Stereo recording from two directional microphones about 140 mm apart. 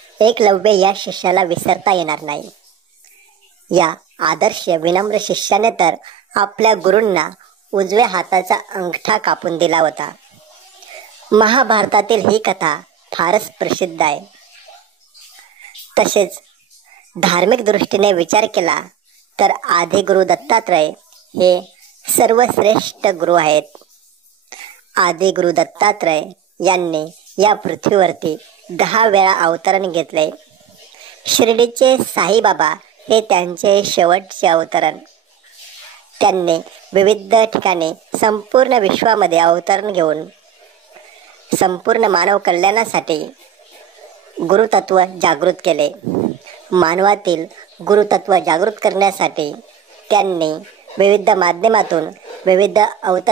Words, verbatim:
एकलव्य या शिष्याला विसरता येणार नाही. या आदर्श विनम्र शिष्याने तर आपल्या गुरूंना उजव्या हाताचा अंगठा कापून दिला होता. महाभारतातील ही कथा फारच प्रसिद्ध आहे. तसेच धार्मिक दृष्टीने विचार केला तर आदिगुरु दत्तात्रय हे सर्वश्रेष्ठ गुरु आहेत. आदिगुरु दत्तात्रय यांनी या पृथ्वीवरती दहा वेळा अवतरण घेतले. शिर्डीचे साईबाबा हे त्यांचे शेवटचे अवतरण. त्यांनी विविध ठिकाणी संपूर्ण विश्वामध्ये अवतरण घेऊन संपूर्ण मानव कल्याणासाठी गुरुतत्व जागृत केले. मानवातील गुरुतत्व जागृत करण्यासाठी त्यांनी विविध माध्यमातून विविध अवतरण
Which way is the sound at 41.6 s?
35° right (ahead or behind).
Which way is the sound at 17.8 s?
40° right (ahead or behind).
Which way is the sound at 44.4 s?
40° right (ahead or behind).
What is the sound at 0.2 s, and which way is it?
Speech, 35° right (ahead or behind).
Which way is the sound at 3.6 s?
35° right (ahead or behind).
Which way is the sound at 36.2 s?
35° right (ahead or behind).